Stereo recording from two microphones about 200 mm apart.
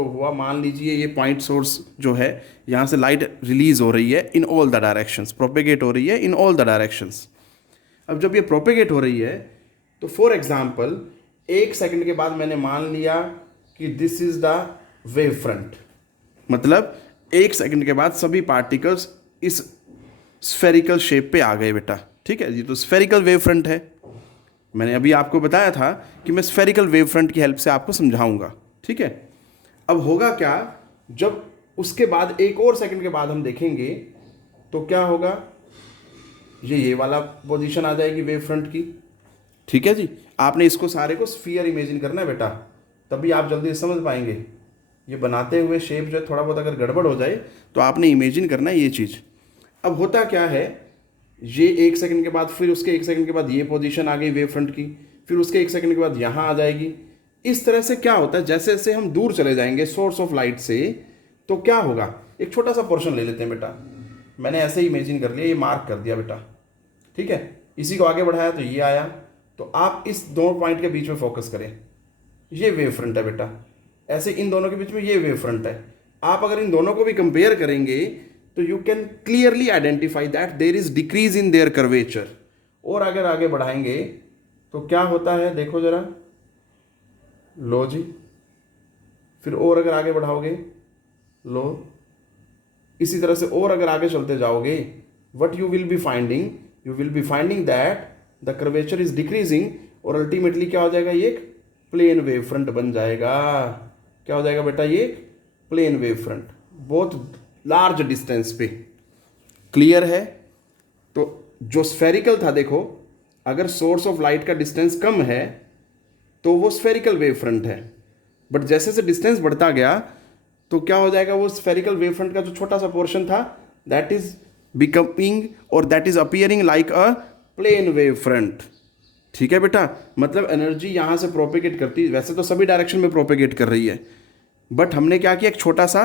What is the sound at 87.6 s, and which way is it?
Speech, 40° left (ahead or behind).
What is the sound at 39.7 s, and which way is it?
A man's voice, 35° left (ahead or behind).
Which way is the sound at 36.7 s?
45° left (ahead or behind).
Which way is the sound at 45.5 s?
40° left (ahead or behind).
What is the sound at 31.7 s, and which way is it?
A man's voice, 45° left (ahead or behind).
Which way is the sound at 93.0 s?
40° left (ahead or behind).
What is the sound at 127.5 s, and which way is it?
Speech, 40° left (ahead or behind).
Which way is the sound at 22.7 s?
55° left (ahead or behind).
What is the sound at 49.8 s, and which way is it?
Speech, 50° left (ahead or behind).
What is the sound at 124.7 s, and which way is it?
Speech, 55° left (ahead or behind).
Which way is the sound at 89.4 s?
40° left (ahead or behind).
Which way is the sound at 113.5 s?
45° left (ahead or behind).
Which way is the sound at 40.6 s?
55° left (ahead or behind).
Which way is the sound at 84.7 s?
35° left (ahead or behind).